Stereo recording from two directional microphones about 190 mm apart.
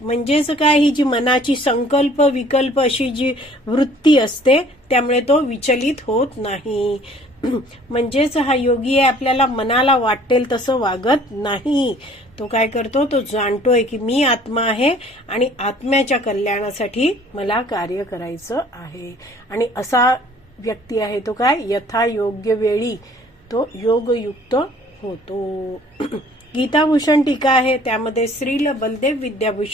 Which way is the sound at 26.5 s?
25° left (ahead or behind).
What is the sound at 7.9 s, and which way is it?
A woman's voice, 30° left (ahead or behind).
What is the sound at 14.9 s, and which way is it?
A woman's voice, 30° left (ahead or behind).